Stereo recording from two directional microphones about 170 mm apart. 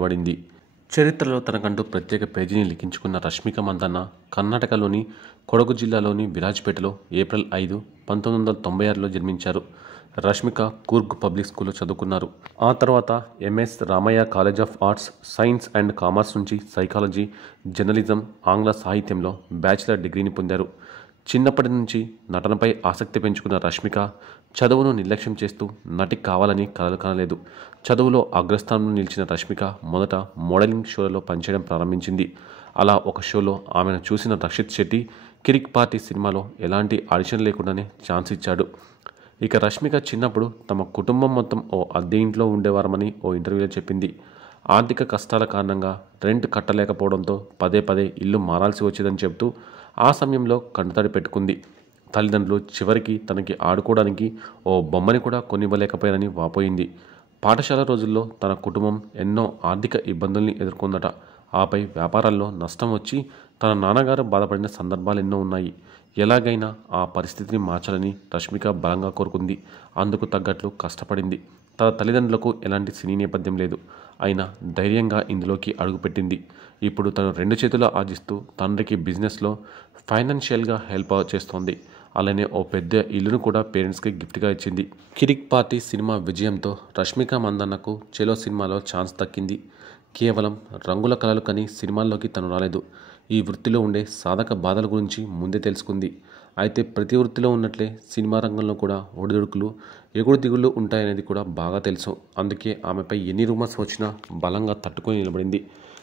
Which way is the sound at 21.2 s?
35° right (ahead or behind).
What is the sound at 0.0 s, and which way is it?
Speech, 30° right (ahead or behind).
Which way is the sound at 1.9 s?
30° right (ahead or behind).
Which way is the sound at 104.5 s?
35° right (ahead or behind).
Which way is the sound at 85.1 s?
35° right (ahead or behind).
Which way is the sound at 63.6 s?
35° right (ahead or behind).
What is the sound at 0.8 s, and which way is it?
A man's voice, 15° right (ahead or behind).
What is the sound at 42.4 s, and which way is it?
Speech, 30° right (ahead or behind).